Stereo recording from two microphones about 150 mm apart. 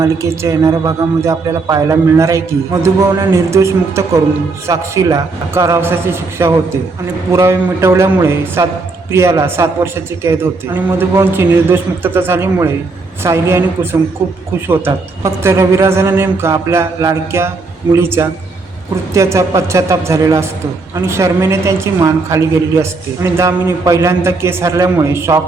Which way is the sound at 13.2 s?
15° right (ahead or behind).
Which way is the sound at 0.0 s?
20° right (ahead or behind).